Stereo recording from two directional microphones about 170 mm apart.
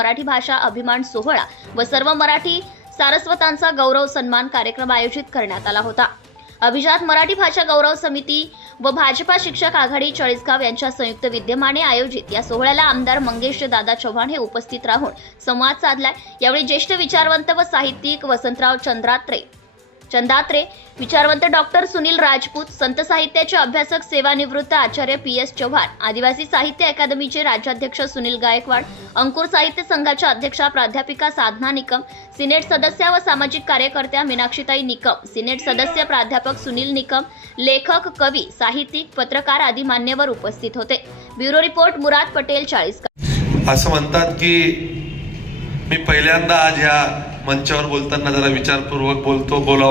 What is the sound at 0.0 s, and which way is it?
A woman's voice, 20° left (ahead or behind).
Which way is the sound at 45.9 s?
10° right (ahead or behind).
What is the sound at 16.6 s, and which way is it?
A woman's voice, 15° left (ahead or behind).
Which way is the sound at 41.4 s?
15° left (ahead or behind).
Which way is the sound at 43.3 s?
10° right (ahead or behind).